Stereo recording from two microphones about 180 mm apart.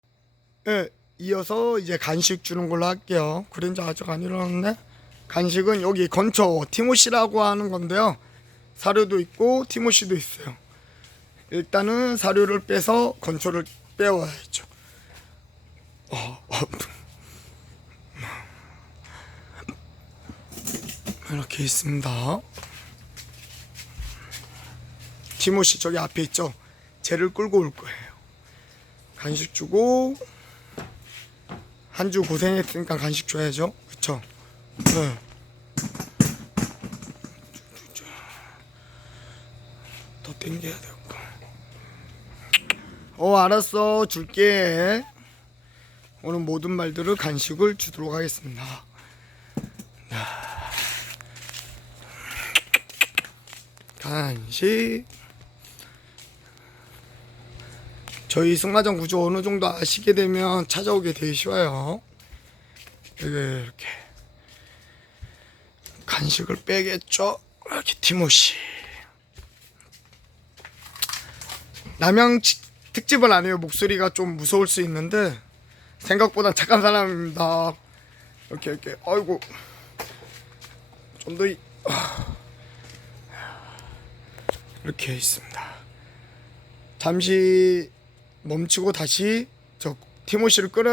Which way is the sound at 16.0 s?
5° left (ahead or behind).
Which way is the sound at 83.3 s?
10° left (ahead or behind).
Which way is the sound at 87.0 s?
5° left (ahead or behind).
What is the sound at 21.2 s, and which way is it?
Speech, centre (ahead or behind).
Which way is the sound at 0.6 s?
5° left (ahead or behind).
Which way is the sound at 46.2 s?
5° left (ahead or behind).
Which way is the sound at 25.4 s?
Centre (ahead or behind).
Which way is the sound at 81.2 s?
10° left (ahead or behind).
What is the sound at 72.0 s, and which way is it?
Speech, 5° left (ahead or behind).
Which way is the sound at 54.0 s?
10° left (ahead or behind).